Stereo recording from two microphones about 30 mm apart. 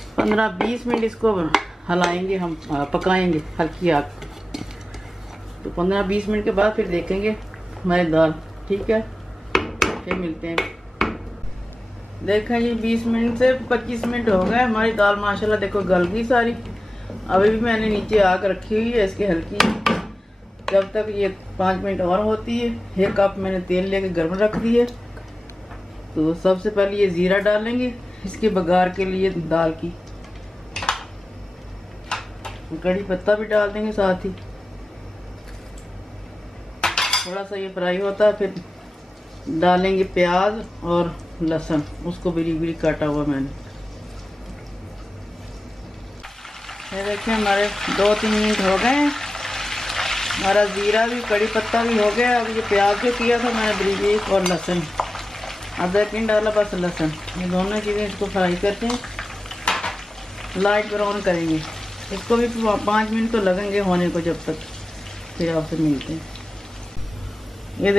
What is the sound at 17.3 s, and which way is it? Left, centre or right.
A woman's voice, centre.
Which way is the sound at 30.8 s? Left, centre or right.
Centre.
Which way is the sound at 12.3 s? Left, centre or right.
Centre.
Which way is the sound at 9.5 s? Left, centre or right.
Centre.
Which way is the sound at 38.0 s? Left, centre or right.
Centre.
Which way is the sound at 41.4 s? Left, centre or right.
Left.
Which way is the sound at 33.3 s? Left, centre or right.
Left.